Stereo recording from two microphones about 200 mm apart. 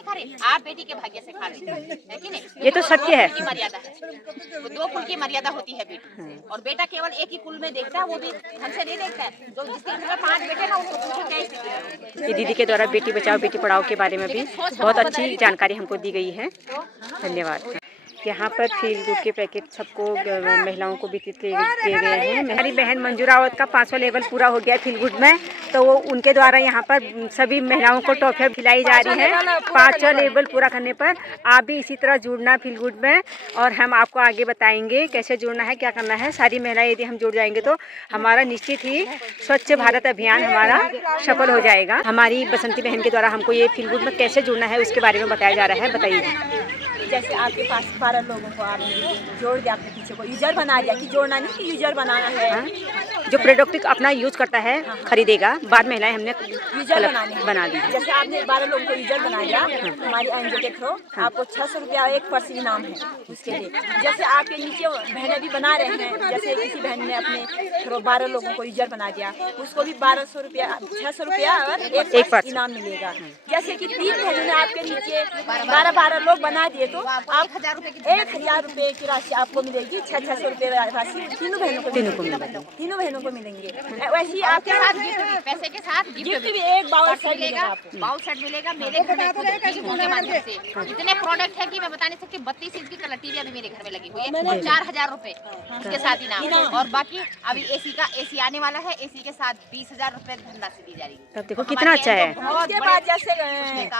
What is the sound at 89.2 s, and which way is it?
A woman's voice, 35° left (ahead or behind).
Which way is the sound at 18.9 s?
15° left (ahead or behind).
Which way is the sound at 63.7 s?
60° left (ahead or behind).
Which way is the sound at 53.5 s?
Centre (ahead or behind).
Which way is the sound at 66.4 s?
50° left (ahead or behind).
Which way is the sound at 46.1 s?
60° left (ahead or behind).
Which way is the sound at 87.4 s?
5° left (ahead or behind).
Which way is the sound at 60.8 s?
15° right (ahead or behind).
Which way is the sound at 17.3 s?
5° right (ahead or behind).